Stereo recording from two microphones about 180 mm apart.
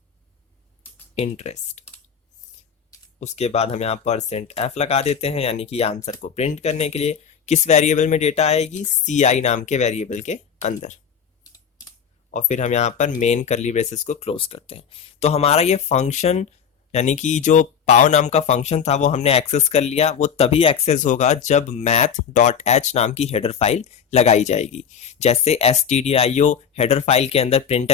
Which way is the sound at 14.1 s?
35° left (ahead or behind).